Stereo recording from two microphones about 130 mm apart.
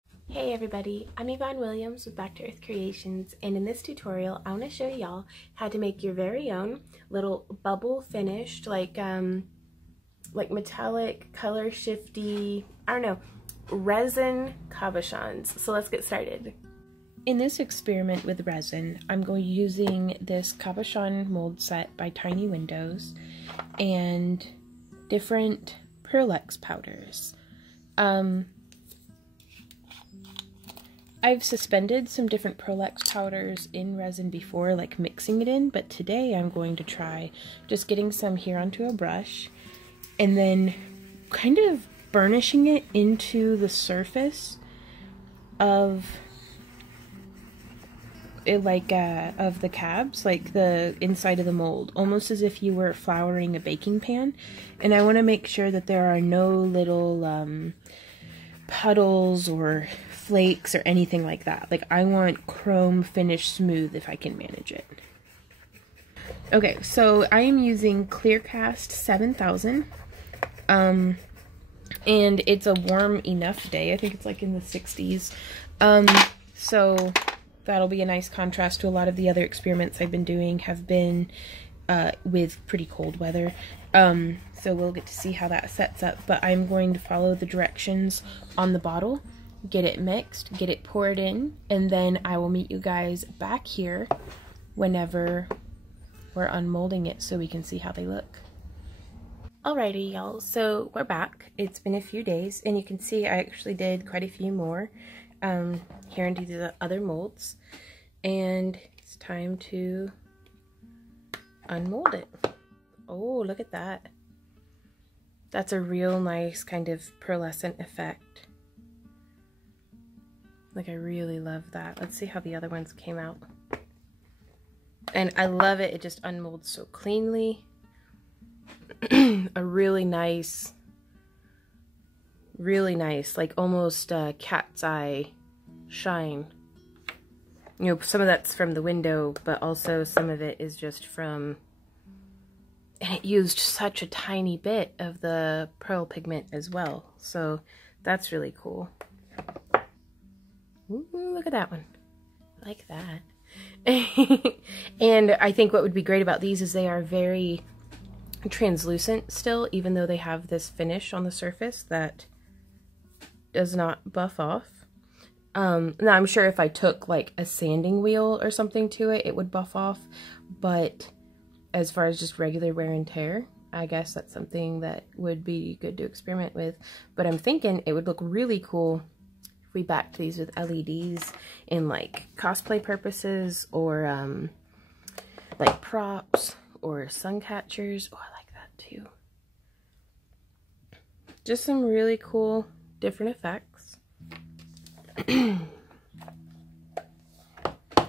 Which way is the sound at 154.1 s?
10° right (ahead or behind).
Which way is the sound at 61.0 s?
70° right (ahead or behind).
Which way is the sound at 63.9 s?
70° right (ahead or behind).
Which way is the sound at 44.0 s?
60° right (ahead or behind).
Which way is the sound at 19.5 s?
45° right (ahead or behind).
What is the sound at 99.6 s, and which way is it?
A woman's voice, 10° right (ahead or behind).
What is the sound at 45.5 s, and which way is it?
Speech, 65° right (ahead or behind).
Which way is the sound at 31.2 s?
50° right (ahead or behind).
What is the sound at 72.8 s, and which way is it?
Speech, 40° right (ahead or behind).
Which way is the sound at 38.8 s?
65° right (ahead or behind).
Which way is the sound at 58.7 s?
75° right (ahead or behind).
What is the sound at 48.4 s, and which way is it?
Speech, 60° right (ahead or behind).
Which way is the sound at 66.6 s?
90° right.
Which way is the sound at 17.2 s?
50° right (ahead or behind).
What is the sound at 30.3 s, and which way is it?
Music, 35° right (ahead or behind).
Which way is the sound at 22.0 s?
50° right (ahead or behind).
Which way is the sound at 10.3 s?
20° right (ahead or behind).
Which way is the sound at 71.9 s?
65° right (ahead or behind).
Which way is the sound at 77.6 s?
65° right (ahead or behind).